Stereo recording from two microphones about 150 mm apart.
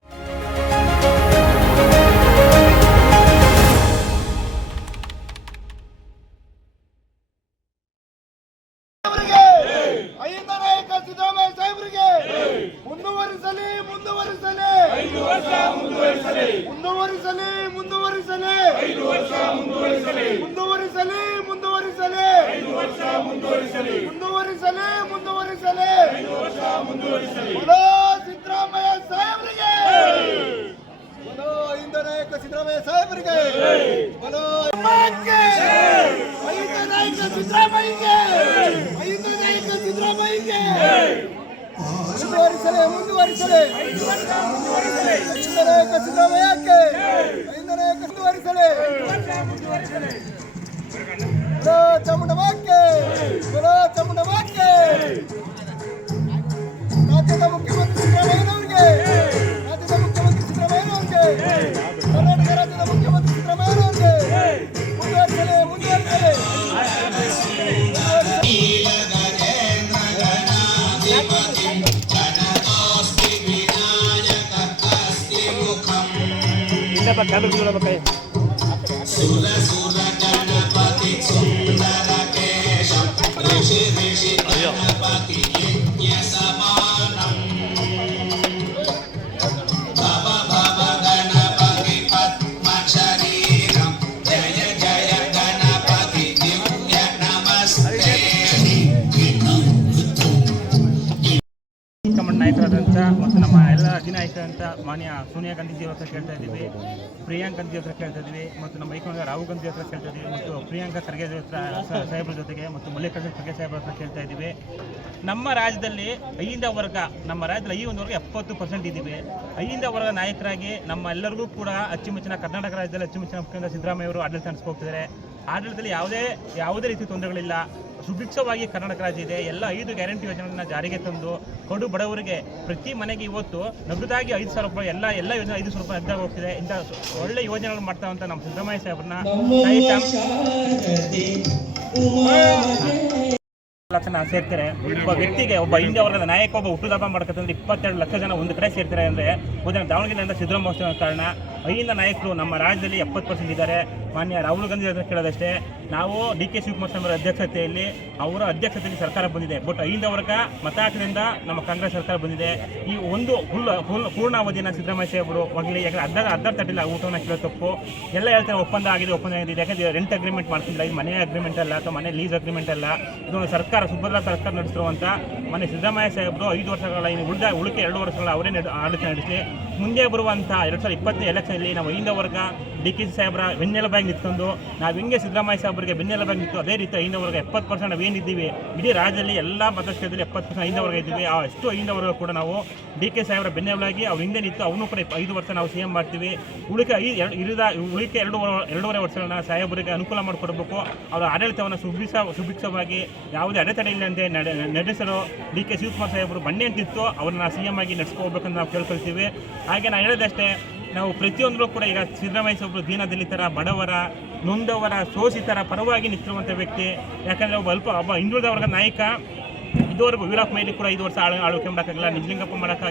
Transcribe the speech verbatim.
ಮುಂದುವರಿಸಲಿ ಮುಂದುವರಿಸಲಿ ಐದು ವರ್ಷ ಮುಂದುವರಿಸಲಿ ಮುಂದುವರಿಸಲಿ ಮುಂದುವರಿಸಲಿ ಐದು ವರ್ಷ ಮುಂದುವರಿಸಲಿ ಮುಂದುವರಿಸಲಿ ಮುಂದುವರಿಸಲಿ ಐದು ವರ್ಷ ಮುಂದುವರಿಸಲಿ ಮುಂದುವರಿಸಲಿ ಮುಂದುವರಿಸಲಿ ಐದು ವರ್ಷ ಮುಂದುವರಿಸಲಿ ಬೋಲೋ ಸಿದ್ದರಾಮಯ್ಯ ಸಾಹೇಬರಿಗೆ ಬೋಲೋ ಇಂದ ನಾಯಕ ಸಿದ್ದರಾಮಯ್ಯ ಸಾಹೇಬರಿಗೆ ಬೋಲೋ ಐದ ನಾಯಕ ಸಿದ್ದರಾಮಯ್ಯಗೆ ಐದ ನಾಯಕ ಸಿದ್ದರಾಮಯ್ಯಗೆ ಮುಂದುವರಿಸಲಿ ಮುಂದುವರಿಸಲಿ ಐದು ವರ್ಷ ಮುಂದುವರಿಸಲಿ ಐದ ನಾಯಕ ಸಿದ್ದರಾಮಯ್ಯಗೆ ಐದ ನಾಯಕ ಮುಂದುವರಿಸಲಿ ಐದು ವರ್ಷ ಮುಂದುವರಿಸಲಿ ಬೋಲೋ ಚಾಮುಂಡಮ್ಮಕ್ಕೆ ಬೋಲೋ ಚಾಮುಂಡಮ್ಮಕ್ಕೆ ರಾಜ್ಯದ ಮುಖ್ಯಮಂತ್ರಿ ಸಿದ್ದರಾಮಯ್ಯನವರಿಗೆ ರಾಜ್ಯದ ಮುಖ್ಯಮಂತ್ರಿ ಸಿದ್ದರಾಮಯ್ಯನವರಿಗೆ ಕರ್ನಾಟಕ ರಾಜ್ಯದ ಮುಖ್ಯಮಂತ್ರಿ ಸಿದ್ದರಾಮಯ್ಯನವರಿಗೆ ಮುಂದುವರಿಸಲಿ ಮುಂದುವರಿಸಲಿ ಸುರ ಸುರ ಗಣಪತಿ ಸುಂದರ ಕೇಶ ಋಷಿ ಋಷಿ ಗಣಪತಿ ಯಜ್ಞ ಸಮಾನಂ ಭವ ಭವ ಗಣಪತಿ ಪದ್ಮ ಶರೀರಂ ಜಯ ಜಯ ಗಣಪತಿ ದಿವ್ಯ ನಮಸ್ತೆ. ಕಮಂಡ್ ನಾಯಕರಾದಂಥ ಮತ್ತು ನಮ್ಮ ಎಲ್ಲ ಅಧಿನಾಯಕರಂತ ಮಾನ್ಯ ಸೋನಿಯಾ ಗಾಂಧಿ ಹತ್ರ ಕೇಳ್ತಾ ಇದ್ದೀವಿ, ಪ್ರಿಯಾಂಕ್ ಗಾಂಧಿ ಹತ್ರ ಕೇಳ್ತಾ ಇದ್ದೀವಿ ಮತ್ತು ನಮ್ಮ ಹೈಕಮಾಂಡ್ ರಾಹುಲ್ ಗಾಂಧಿ ಹತ್ರ ಕೇಳ್ತಾ ಇದ್ದೀವಿ ಮತ್ತು ಪ್ರಿಯಾಂಕಾ ಖರ್ಗೆ ಹತ್ರ ಸಾಹೇಬ್ರ ಜೊತೆಗೆ ಮತ್ತು ಮಲ್ಲಿಕಾರ್ಜುನ ಖರ್ಗೆ ಸಾಹೇಬ್ರ ಹತ್ರ ಕೇಳ್ತಾ ಇದ್ದೀವಿ. ನಮ್ಮ ರಾಜ್ಯದಲ್ಲಿ ಐಯಿಂದ ವರ್ಗ ನಮ್ಮ ರಾಜ್ಯದಲ್ಲಿ ಐದು ಒಂದು ವರ್ಗ ಎಪ್ಪತ್ತು ಪರ್ಸೆಂಟ್ ಇದ್ದೀವಿ. ಐದಿಂದ ವರ್ಗ ನಾಯಕರಾಗಿ ನಮ್ಮ ಎಲ್ಲರಿಗೂ ಕೂಡ ಅಚ್ಚುಮೆಚ್ಚಿನ ಕರ್ನಾಟಕ ರಾಜ್ಯದಲ್ಲಿ ಅಚ್ಚುಮೆಚ್ಚಿನ ಮುಖ್ಯಮಂತ್ರಿ ಸಿದ್ದರಾಮಯ್ಯ ಅವರು ಆಡಳಿತ ನಡೆಸ್ಕೋಗ್ತಿದ್ದಾರೆ. ಆಡಳಿತದಲ್ಲಿ ಯಾವುದೇ ಯಾವುದೇ ರೀತಿ ತೊಂದರೆಗಳಿಲ್ಲ, ಸುಭಿಕ್ಷವಾಗಿ ಕರ್ನಾಟಕ ರಾಜ್ಯ ಇದೆ. ಎಲ್ಲ ಐದು ಗ್ಯಾರಂಟಿ ಯೋಜನೆಗಳನ್ನ ಜಾರಿಗೆ ತಂದು ಕಡು ಬಡವರಿಗೆ ಪ್ರತಿ ಮನೆಗೆ ಇವತ್ತು ನಗದಾಗಿ ಐದು ಸಾವಿರ ರೂಪಾಯಿ ಎಲ್ಲ ಎಲ್ಲ ಯೋಜನೆ ಐದು ಸಾವಿರ ರೂಪಾಯಿ ನಗದಾಗಿ ಹೋಗ್ತಿದೆ. ಇಂಥ ಒಳ್ಳೆ ಯೋಜನೆಗಳು ಮಾಡ್ತಾ ಅಂತ ನಮ್ಮ ಸಿದ್ದರಾಮಯ್ಯ ಸಾಹೇಬ್ರನ್ನ ಲಕ್ಷ ಸೇರ್ತಾರೆ. ಒಬ್ಬ ವ್ಯಕ್ತಿಗೆ ಒಬ್ಬ ಹಿಂದೆ ವರ್ಗದ ನಾಯಕ ಒಬ್ಬ ಹುಟ್ಟುಹಬ್ಬ ಮಾಡ್ಕೊತಂದ್ರೆ ಇಪ್ಪತ್ತೆರಡು ಲಕ್ಷ ಜನ ಒಂದು ಕಡೆ ಸೇರ್ತಾರೆ ಅಂದರೆ ಉದಾಹರಣೆ ದಾವಣಗೆರೆಯಿಂದ ಸಿದ್ದರಾಮಯ್ಯ ಕಾರಣ ಐಯಿಂದ ನಾಯಕರು ನಮ್ಮ ರಾಜ್ಯದಲ್ಲಿ ಎಪ್ಪತ್ತು ಪರ್ಸೆಂಟ್ ಇದ್ದಾರೆ. ಮಾನ್ಯ ರಾಹುಲ್ ಗಾಂಧಿ ಹತ್ರ ಕೇಳೋದಷ್ಟೇ, ನಾವು ಡಿ ಕೆ ಶಿವಕುಮಾರ್ ಅವರ ಅಧ್ಯಕ್ಷತೆಯಲ್ಲಿ ಅವರ ಅಧ್ಯಕ್ಷತೆಯಲ್ಲಿ ಸರ್ಕಾರ ಬಂದಿದೆ. ಬಟ್ ಐದಿಂದ ವರ್ಗ ಮತ ಹಾಕಿದ್ರಿಂದ ನಮ್ಮ ಕಾಂಗ್ರೆಸ್ ಸರ್ಕಾರ ಬಂದಿದೆ. ಈ ಒಂದು ಫುಲ್ ಫುಲ್ ಪೂರ್ಣಾವಧಿನ ಸಿದ್ದರಾಮಯ್ಯ ಸಾಹೇಬರು ಹೋಗಲಿ, ಯಾಕಂದರೆ ಅರ್ಧ ಅರ್ಧ ತಟ್ಟಿಲ್ಲ ಊಟವನ್ನು ಕೇಳೋ ತಪ್ಪು. ಎಲ್ಲ ಹೇಳ್ತಾರೆ ಒಪ್ಪಂದ ಆಗಿದೆ ಒಪ್ಪಂದ ಆಗಿದೆ, ಯಾಕಂದರೆ ರೆಂಟ್ ಅಗ್ರಿಮೆಂಟ್ ಮಾಡ್ತಿಲ್ಲ, ಇದು ಮನೆ ಅಗ್ರಿಮೆಂಟ್ ಅಲ್ಲ ಅಥವಾ ಮನೆ ಲೀಸ್ ಅಗ್ರಿಮೆಂಟ್ ಅಲ್ಲ, ಇದೊಂದು ಸರ್ಕಾರ ಸುಭದ್ರ ಸರ್ಕಾರ ನಡೆಸಿರುವಂಥ ಮನೆ ಸಿದ್ದರಾಮಯ್ಯ ಸಾಹೇಬರು ಐದು ವರ್ಷಗಳ ಇನ್ನು ಉಳಿದ ಉಳಿಕೆ ಎರಡು ವರ್ಷಗಳ ಅವರೇ ಆಡಳಿತ ನಡೆಸಿ ಮುಂದೆ ಬರುವಂಥ ಎರಡು ಸಾವಿರದ ಇಪ್ಪತ್ತನೇ ಎಲೆಕ್ಷನಲ್ಲಿ ನಾವು ಐದಿಂದ ವರ್ಗ ಡಿ ಕೆ ಸಾಹೇಬ್ರ ಬೆನ್ನೆಲುಬಾಗಿ ನಿಂತ್ಕೊಂಡು ನಾವು ಹೆಂಗೆ ಸಿದ್ದರಾಮಯ್ಯ ಸಾಹೇಬರಿಗೆ ಬೆನ್ನೆಲುಬಾಗಿ ನಿಂತು ಅದೇ ರೀತಿ ಐದಿಂದ ವರ್ಗ ಎಪ್ಪತ್ತು ಪರ್ಸೆಂಟ್ ನಾವು ಏನಿದ್ದೀವಿ ಇಡೀ ರಾಜ್ಯದಲ್ಲಿ ಎಲ್ಲ ಮತಕ್ಷೇತ್ರದಲ್ಲಿ ಎಪ್ಪತ್ತು ಪರ್ಸೆಂಟ್ ಐದಿಂದ ವರ್ಗ ಇದ್ದೀವಿ. ಆ ಅಷ್ಟು ಐದಿಂದ ವರ್ಗ ಕೂಡ ನಾವು ಡಿ ಕೆ ಸಾಹೇಬ್ರ ಬೆನ್ನೆಲುಬಾಗಿ ಅವ್ರು ಹಿಂದೆ ನಿಂತು ಅವನು ಕೂಡ ಐದು ವರ್ಷ ನಾವು ಸಿ ಎಂ ಮಾಡ್ತೀವಿ. ಉಳಿಕೆ ಐದು ಎರಡು ಇರಿದ ಉಳಿಕೆ ಎರಡು ಎರಡೂವರೆ ವರ್ಷಗಳನ್ನ ಸಾಹೇಬರಿಗೆ ಅನುಕೂಲ ಮಾಡಿಕೊಡ್ಬೇಕು. ಅವರ ಆಡಳಿತವನ್ನು ಸುಭಿಕ್ಷ ಸುಭಿಕ್ಷವಾಗಿ ಯಾವುದೇ ಅಡೆತಡೆ ಇಲ್ಲಂತೆ ನಡೆ ನಡೆಸಲು ಡಿ ಕೆ ಶಿವಕುಮಾರ್ ಸಾಹೇಬರು ಬನ್ನಿ ಅಂತಿತ್ತು, ಅವ್ರನ್ನ ಸಿ ಎಂ ಆಗಿ ನಡೆಸ್ಕೋಬೇಕಂತ ನಾವು ಕೇಳ್ಕೊಳ್ತೀವಿ. ಹಾಗೆ ನಾನು ಹೇಳೋದಷ್ಟೇ, ನಾವು ಪ್ರತಿಯೊಂದರೂ ಕೂಡ ಈಗ ಸಿದ್ದರಾಮಯ್ಯ ಸಾಹೇಬರು ದೀನದಲಿತರ ಬಡವರ ನೊಂದವರ ಶೋಷಿತರ ಪರವಾಗಿ ನಿಂತಿರುವಂಥ ವ್ಯಕ್ತಿ. ಯಾಕಂದರೆ ಒಬ್ಬ ಅಲ್ಪ ಒಬ್ಬ ಹಿಂದುಳಿದ ವರ್ಗದ ನಾಯಕ ಇದುವರೆಗೂ ವೀರಪ್ಪ ಮೊಯ್ಲಿ ಕೂಡ ಐದು ವರ್ಷ ಆಳ್ವಿಕೆ ಮಾಡೋಕ್ಕಾಗಲ್ಲ, ನಿಜಲಿಂಗಪ್ಪ ಮಾಡೋಕ್ಕಾಗಲ್ಲ.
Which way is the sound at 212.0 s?
20° left (ahead or behind).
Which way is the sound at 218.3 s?
25° left (ahead or behind).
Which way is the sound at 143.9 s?
25° left (ahead or behind).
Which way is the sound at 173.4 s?
20° left (ahead or behind).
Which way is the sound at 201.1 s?
15° left (ahead or behind).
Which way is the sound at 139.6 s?
Centre (ahead or behind).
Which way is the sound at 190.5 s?
15° left (ahead or behind).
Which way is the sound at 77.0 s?
45° right (ahead or behind).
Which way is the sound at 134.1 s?
5° left (ahead or behind).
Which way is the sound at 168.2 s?
20° left (ahead or behind).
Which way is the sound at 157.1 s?
25° left (ahead or behind).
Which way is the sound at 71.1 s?
45° left (ahead or behind).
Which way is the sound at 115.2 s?
Centre (ahead or behind).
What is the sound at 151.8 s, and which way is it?
A man's voice, 20° left (ahead or behind).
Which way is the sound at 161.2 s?
25° left (ahead or behind).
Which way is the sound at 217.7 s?
10° left (ahead or behind).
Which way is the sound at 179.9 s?
20° left (ahead or behind).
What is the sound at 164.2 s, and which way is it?
A man's voice, 25° left (ahead or behind).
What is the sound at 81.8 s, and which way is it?
Music, 45° left (ahead or behind).